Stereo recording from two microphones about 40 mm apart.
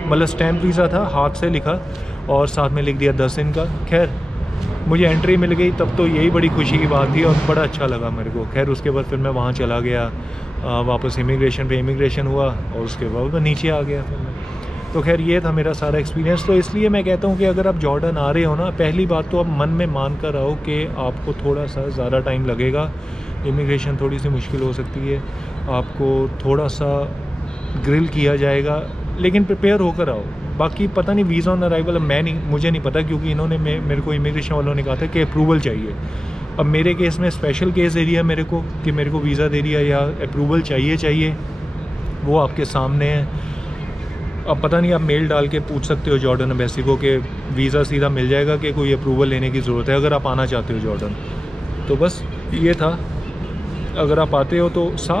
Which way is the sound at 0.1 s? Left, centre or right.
Left.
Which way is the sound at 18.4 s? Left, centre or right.
Left.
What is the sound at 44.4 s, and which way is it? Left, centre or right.
Speech, left.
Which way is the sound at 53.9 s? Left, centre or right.
Left.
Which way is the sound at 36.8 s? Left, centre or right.
Centre.